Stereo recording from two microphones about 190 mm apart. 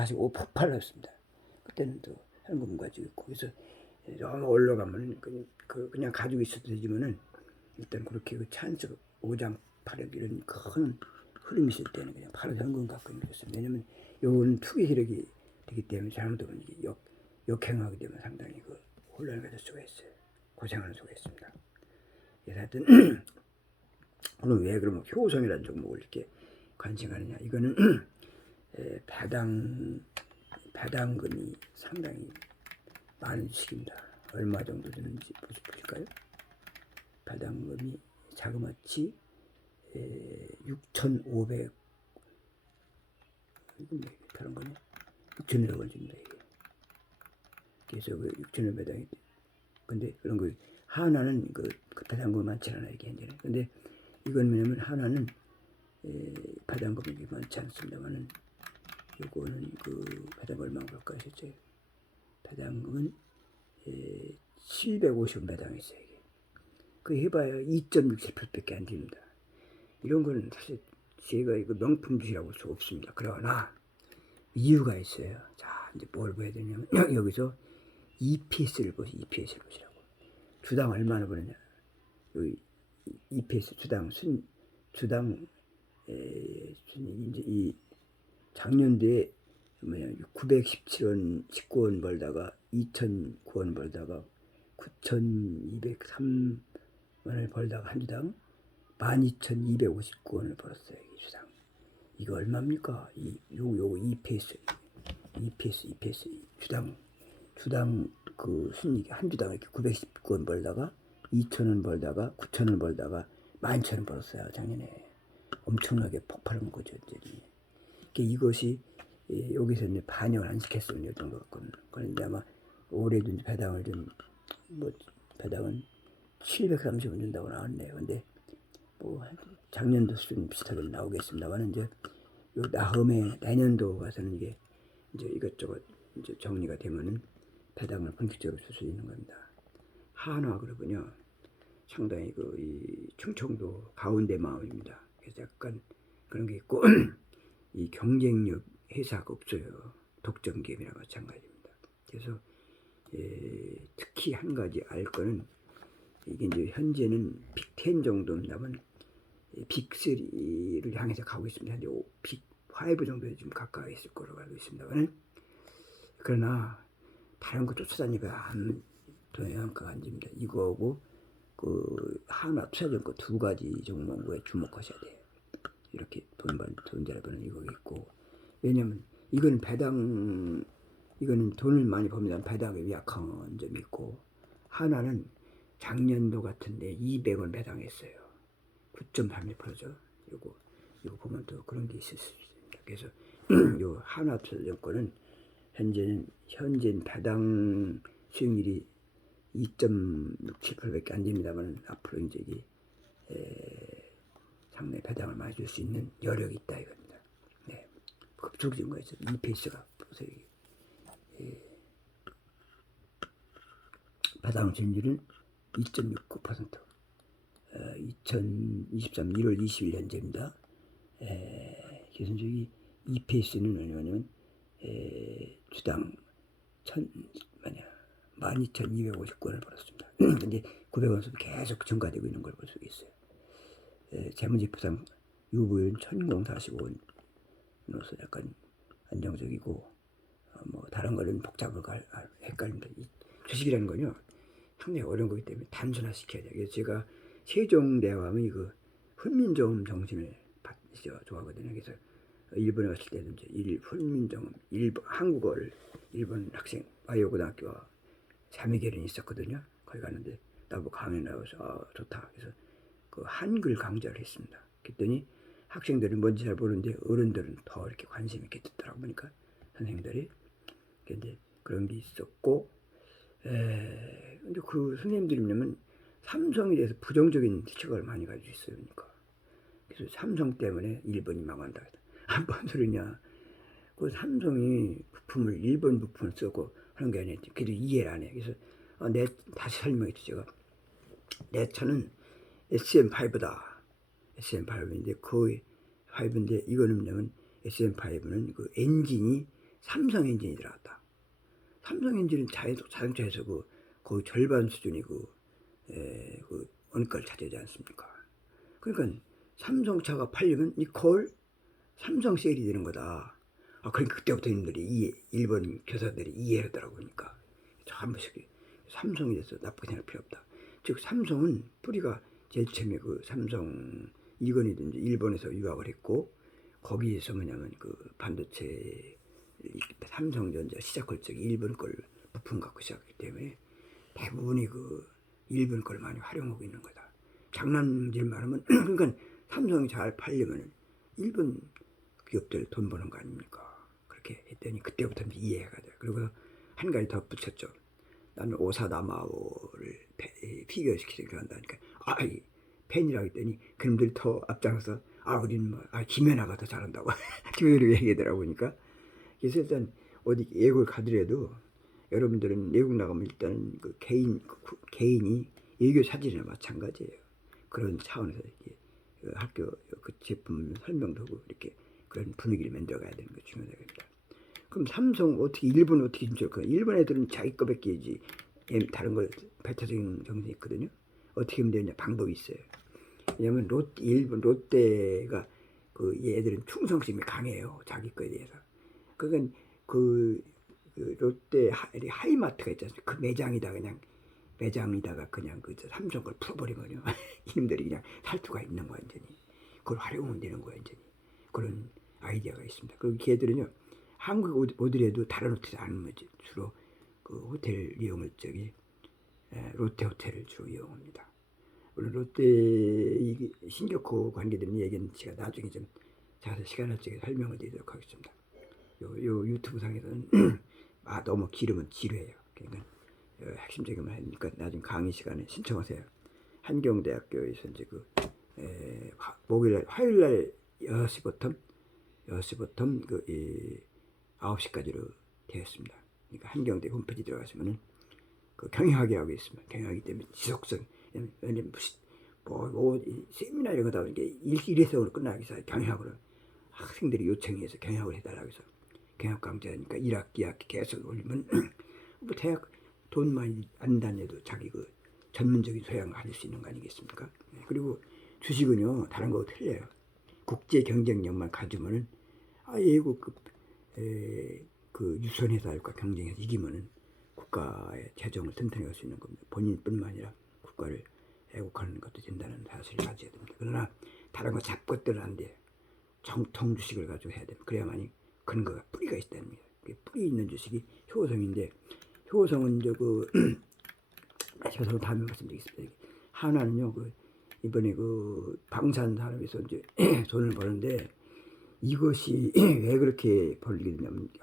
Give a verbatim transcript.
다시 오 폭발했습니다. 그때는 또 현금 가지고 있고, 그래서 올라가면 그, 그 그냥 가지고 있어도 되지만은 일단 그렇게 그 찬스 오장 팔억 이런 큰 흐름이 있을 때는 그냥 바로 현금 갖고 있는 것은, 왜냐면 요건 투기 세력이 되기 때문에 잘못하면 이게 역, 역행하게 되면 상당히 그 혼란을 가질 수가 있어요. 고생하는 수가 있습니다. 그래서 하여튼 오늘 왜 그러면 효성이라는 종목을 이렇게 관심하느냐, 이거는 에, 배당 배당금이 상당히 많은 주식입니다. 얼마 정도 되는지 보실까요? 배당금이 자그마치 육천오백, 이건 뭐 다른 거네. 육천오백 원 줍니다, 이게. 그래서 그 육천오백 배당이, 근데 그런 거, 하나는 그, 그 배당금 많지 않아요, 이게 현재는. 근데 이건 뭐냐면, 하나는, 에, 배당금이 많지 않습니다만은, 요거는 그, 배당금 얼마 볼까요, 실제? 배당금은, 에, 칠백오십 원 배당이 있어요, 이게. 그 해봐야 이 점 육칠 퍼센트밖에 안 됩니다. 이런 거는 사실 제가 이거 명품 주식이라고 할 수 없습니다. 그러나 이유가 있어요. 자, 이제 뭘 봐야 되냐면 여기서 이피에스를 보시, 이피에스를 보시라고. 주당 얼마나 버느냐. 여기 이피에스 주당 순 주당 에, 순 이제 이 작년도에 뭐냐 구백십칠 원 십구 원 벌다가 이천구 원 벌다가 구천이백삼 원을 벌다가 한 주당 만 이천이백오십구 원을 벌었어요. 이 주당. 이거 얼마입니까? 이, 요, 요, 이피에스. 이피에스, 이피에스. 주당, 주당 그 순이익이 한 주당 이렇게 구백십구 원 벌다가 이천 원 벌다가 구천 원 벌다가 만 이천 원 벌었어요. 작년에. 엄청나게 폭발한 거죠. 이제. 이것이 예, 여기서 이제 반영을 안 시켰어요. 이 정도 같거든요. 그런데 아마 올해도 이제 배당을 좀, 뭐, 배당은 칠백삼십 원 준다고 나왔네요. 근데 뭐 작년도 수준 비슷하게 나오겠습니다만 이제 요 다음에 내년도 가서는 이게 이제 이것저것 이제 정리가 되면은 배당을 본격적으로 줄 수 있는 겁니다. 한화 그러군요. 상당히 그 이 충청도 가운데 마음입니다. 그래서 약간 그런 게 있고 이 경쟁력 회사가 없어요. 독점 기업이랑 마찬가지입니다. 그래서 예, 특히 한 가지 알 거는 이게 이제 현재는 빅 텐 정도입니다만 빅 쓰리를 향해서 가고 있습니다. 현재 빅 파이브 정도에 좀 가까이 있을 거라고 알고 있습니다만, 그러나 다른 거 쫓아다니면 안 동향가가 안 집니다. 이거하고 그 하나 투자증권 두 가지 종목에 주목하셔야 돼요. 이렇게 돈 번 돈 잘 버는 이거 있고, 왜냐면 이건 배당, 이거는 돈을 많이 법니다. 배당에 약한 점이 있고, 하나는 작년도 같은데 이백 원 배당했어요. 구 점 삼일 퍼센트죠. 요거, 요거 보면 또 그런 게 있을 수 있습니다. 그래서 요 하나투자증권은 현재는, 현재 배당 수익률이 이 점 육칠 퍼센트밖에 안 됩니다만, 앞으로 이제 이게, 에, 상당히 배당을 많이 줄 수 있는 여력이 있다 이겁니다. 네. 급속진 거였죠. 이피에스가 보세요. 예. 배당 수익률은 이 점 육구 퍼센트. 어, 이천이십삼 일월 이십일 현재입니다. 에, 그래서 저기 이피에스는 얼마냐면 에, 주당 천 뭐냐 만 이천이백오십구 원을 벌었습니다. 근데 구백 원 수도 계속 증가되고 있는 걸 볼 수 있어요. 에, 재무제표상 유보율 천사십오 원으로서 약간 안정적이고, 어, 뭐 다른 거는 복잡을 헷갈립니다. 이 주식이라는 건요 상당히 어려운 거기 때문에 단순화 시켜야 돼요. 그래서 제가 세종대왕 하면 이거 훈민정음 정신을 좋아하거든요. 그래서 일본에 갔을 때도 이제 일 훈민정음 일본 한국어를 일본 학생 아이오 고등학교와 자매결연이 있었거든요. 거기 갔는데 나보고 강의 나와서 아, 좋다. 그래서 그 한글 강좌를 했습니다. 그랬더니 학생들은 뭔지 잘 모르는데 어른들은 더 이렇게 관심 있게 듣더라고 보니까 선생님들이. 근데 그런 게 있었고, 에, 근데 그 선생님들이 뭐냐면 삼성에 대해서 부정적인 시각을 많이 가지고 있어요. 그러니까. 그래서 삼성 때문에 일본이 망한다. 아, 뭔 소리냐. 그 삼성이 부품을 일본 부품을 쓰고 하는 게 아니에요. 그래도 이해를 안 해. 그래서 어, 내, 다시 설명했죠. 제가. 내 차는 에스엠 파이브다. 에스엠 파이브인데 거의 파이브인데 이거는 뭐냐면 에스엠 파이브는 그 엔진이 삼성 엔진이 들어갔다. 삼성 엔진은 자동차에서 그 거의 절반 수준이 그, 에, 그 원가를 차지하지 않습니까? 그러니까 삼성차가 팔리면 이퀄 삼성 세일이 되는 거다. 아, 그러니까 그때부터 님들이 이해, 일본 교사들이 이해하더라고. 그러니까 한 번씩 삼성에 대해서 나쁘게 생각할 필요 없다. 즉 삼성은 뿌리가 제일 처음에 그 삼성 이건이든지 일본에서 유학을 했고 거기에서 뭐냐면 그 반도체 삼성전자 시작할 적에 일본 걸 부품 갖고 시작했기 때문에 대부분이 그 일본 걸 많이 활용하고 있는 거다. 장난질 말하면 그러니까 삼성이 잘 팔려면 일본 기업들 돈 버는 거 아닙니까? 그렇게 했더니 그때부터 이해가 돼요. 그리고 한 가지 더 붙였죠. 나는 오사다마오를 피규어 시키려고 한다니까. 아, 팬이라고 했더니 그놈들이 더 앞장서서 아, 우리는 뭐, 아, 김연아가 더 잘한다고. 그렇게 얘기하더라고 보니까. 그래서 일단 어디 외국을 가더라도 여러분들은 외국 나가면 일단 그 개인, 그 개인이 외교 사진이나 마찬가지예요. 그런 차원에서 이렇게 그 학교 그 제품 설명도 하고 이렇게 그런 분위기를 만들어가야 되는 게 중요하다. 그럼 삼성 어떻게 일본 어떻게 진출할까? 일본 애들은 자기 거 뺏기지 다른 걸 배타적인 정신이 있거든요. 어떻게 하면 되냐 방법이 있어요. 왜냐면 롯데 일본 롯데가 그 얘들은 충성심이 강해요. 자기 거에 대해서. 그러니까 그, 그 롯데 하, 하이마트가 있잖아요. 그 매장이다 그냥 매장이다가 그냥 그 삼성 걸 풀어버리거든요. 이놈들이 그냥 살투가 있는 거야 완전히. 그걸 활용하면 되는 거야 완전히. 그런 아이디어가 있습니다. 그리고 걔들은요 한국 오더라도 다른 호텔 안 오지. 주로 그 호텔 이용을 저기 에, 롯데 호텔을 주로 이용합니다. 물론 롯데 이 신격호 관계되는 얘기는 제가 나중에 좀 자세히 시간을 적게 설명을 드리도록 하겠습니다. 요, 요 유튜브 상에서는 아 너무 길으면 지루해요. 그러니까 어, 핵심적인 말 하니까 나중에 강의 시간에 신청하세요. 한경대학교에서 이제 그 에, 화, 목요일날 화요일날 여섯 시부터 여섯 시부터 그 이, 아홉 시까지로 되었습니다. 그러니까 한경대 홈페이지 들어가시면은 그 경영학이 하고 있습니다. 경영하기 때문에 지속성, 왜냐면 뭐, 뭐 세미나 이런 거다 보니까 일회성으로 끝나기 위해서 경영학으로 학생들이 요청해서 경영학을 해달라고 해서 경영학 강좌니까 일 학기, 이 학기 계속 올리면 뭐 대학 돈 많이 안 다녀도 자기 그 전문적인 소양을 가질 수 있는 거 아니겠습니까? 그리고 주식은요 다른 거 틀려요. 국제 경쟁력만 가지면은 아 외국 그, 에, 그 유선회사들과 경쟁해서 이기면은 국가의 재정을 튼튼히 할 수 있는 겁니다. 본인뿐만 아니라 국가를 애국하는 것도 된다는 사실을 가져야 됩니다. 그러나 다른 거 잡것들은 안 돼요. 정통 주식을 가지고 해야 됩니다. 그래야만이 근거가 뿌리가 있다는 거예요. 뿌리 있는 주식이 효성인데 효성은 이제 그 효성은 다음에 말씀드리겠습니다. 하나는요 그 이번에 그 방산 산업에서 이제 돈을 버는데 이것이 왜 그렇게 벌리게 되냐면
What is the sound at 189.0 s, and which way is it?
Speech, 10° left (ahead or behind).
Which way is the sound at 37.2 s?
15° left (ahead or behind).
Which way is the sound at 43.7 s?
60° right (ahead or behind).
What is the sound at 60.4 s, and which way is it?
Speech, 20° left (ahead or behind).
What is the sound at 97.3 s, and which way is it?
Speech, 15° left (ahead or behind).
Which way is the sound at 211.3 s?
20° left (ahead or behind).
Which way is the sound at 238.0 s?
30° left (ahead or behind).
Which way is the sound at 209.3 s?
20° left (ahead or behind).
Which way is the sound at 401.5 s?
5° left (ahead or behind).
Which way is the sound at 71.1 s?
10° left (ahead or behind).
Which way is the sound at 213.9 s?
20° left (ahead or behind).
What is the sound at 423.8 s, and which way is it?
Speech, 5° left (ahead or behind).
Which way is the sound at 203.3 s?
20° left (ahead or behind).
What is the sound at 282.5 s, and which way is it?
Speech, 5° left (ahead or behind).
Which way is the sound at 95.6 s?
15° left (ahead or behind).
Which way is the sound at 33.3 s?
15° left (ahead or behind).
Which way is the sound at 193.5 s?
10° left (ahead or behind).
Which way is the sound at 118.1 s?
20° left (ahead or behind).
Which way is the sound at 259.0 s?
Centre (ahead or behind).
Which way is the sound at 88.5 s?
20° left (ahead or behind).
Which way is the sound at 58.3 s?
60° right (ahead or behind).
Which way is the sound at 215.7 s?
25° left (ahead or behind).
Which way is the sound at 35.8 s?
60° right (ahead or behind).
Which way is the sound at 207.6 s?
20° left (ahead or behind).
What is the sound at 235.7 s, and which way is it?
Speech, 20° left (ahead or behind).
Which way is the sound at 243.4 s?
5° left (ahead or behind).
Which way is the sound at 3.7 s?
5° left (ahead or behind).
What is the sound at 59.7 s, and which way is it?
Speech, 60° right (ahead or behind).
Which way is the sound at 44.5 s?
60° right (ahead or behind).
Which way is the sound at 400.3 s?
5° left (ahead or behind).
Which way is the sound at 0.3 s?
25° left (ahead or behind).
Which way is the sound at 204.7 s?
20° left (ahead or behind).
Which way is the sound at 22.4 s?
5° left (ahead or behind).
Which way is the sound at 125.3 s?
25° left (ahead or behind).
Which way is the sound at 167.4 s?
15° left (ahead or behind).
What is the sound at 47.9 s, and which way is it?
Speech, 20° left (ahead or behind).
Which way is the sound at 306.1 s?
10° left (ahead or behind).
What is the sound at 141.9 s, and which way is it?
Speech, 5° left (ahead or behind).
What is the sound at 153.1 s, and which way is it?
Speech, 10° left (ahead or behind).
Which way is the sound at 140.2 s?
10° left (ahead or behind).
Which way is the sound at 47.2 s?
55° right (ahead or behind).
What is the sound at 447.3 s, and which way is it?
Speech, 5° left (ahead or behind).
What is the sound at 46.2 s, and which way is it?
Typing, 60° right (ahead or behind).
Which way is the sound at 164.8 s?
15° left (ahead or behind).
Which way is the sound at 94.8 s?
15° left (ahead or behind).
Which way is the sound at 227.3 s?
30° left (ahead or behind).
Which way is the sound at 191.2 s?
15° right (ahead or behind).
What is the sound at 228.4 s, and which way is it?
Speech, 25° left (ahead or behind).